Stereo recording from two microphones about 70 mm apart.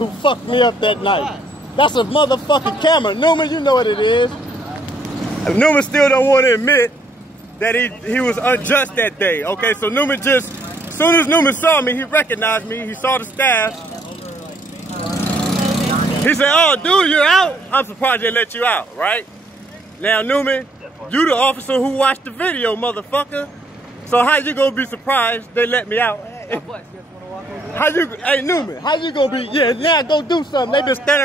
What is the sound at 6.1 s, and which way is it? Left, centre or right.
Speech, left.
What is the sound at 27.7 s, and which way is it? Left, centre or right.
A man's voice, left.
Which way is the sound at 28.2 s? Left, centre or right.
Left.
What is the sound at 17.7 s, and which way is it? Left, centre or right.
A man's voice, left.